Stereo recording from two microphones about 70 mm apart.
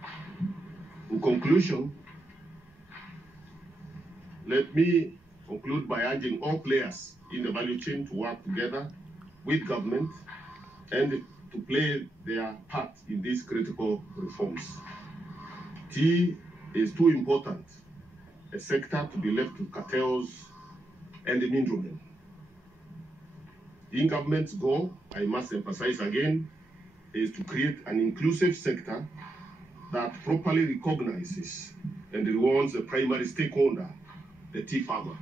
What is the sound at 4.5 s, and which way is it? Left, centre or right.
A man's voice, right.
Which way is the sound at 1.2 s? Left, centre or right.
Right.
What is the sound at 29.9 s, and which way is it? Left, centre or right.
A man's voice, right.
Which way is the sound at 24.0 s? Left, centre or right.
Right.